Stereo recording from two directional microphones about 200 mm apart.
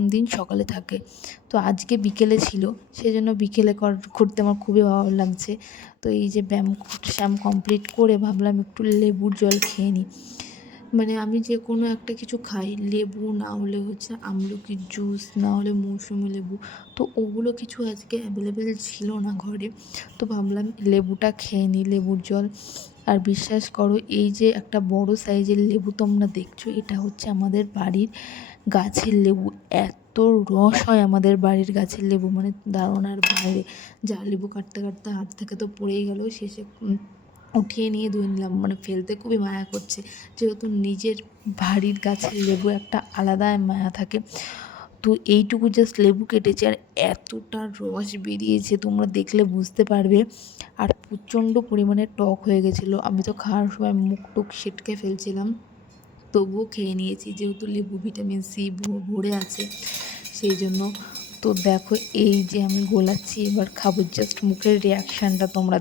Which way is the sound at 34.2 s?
40° left (ahead or behind).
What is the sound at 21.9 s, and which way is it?
A woman's voice, 40° left (ahead or behind).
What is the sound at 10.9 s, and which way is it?
A woman's voice, 40° left (ahead or behind).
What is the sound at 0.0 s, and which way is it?
A woman's voice, 40° left (ahead or behind).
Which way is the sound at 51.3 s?
35° left (ahead or behind).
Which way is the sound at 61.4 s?
40° left (ahead or behind).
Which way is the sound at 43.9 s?
40° left (ahead or behind).